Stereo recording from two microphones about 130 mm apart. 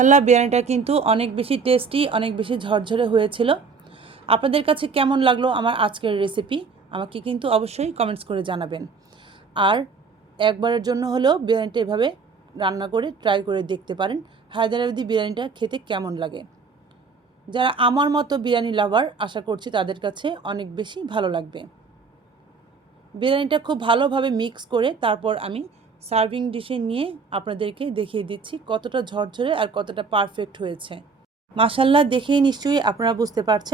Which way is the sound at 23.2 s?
40° right (ahead or behind).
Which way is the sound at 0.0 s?
70° right (ahead or behind).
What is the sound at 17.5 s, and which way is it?
A woman's voice, 40° right (ahead or behind).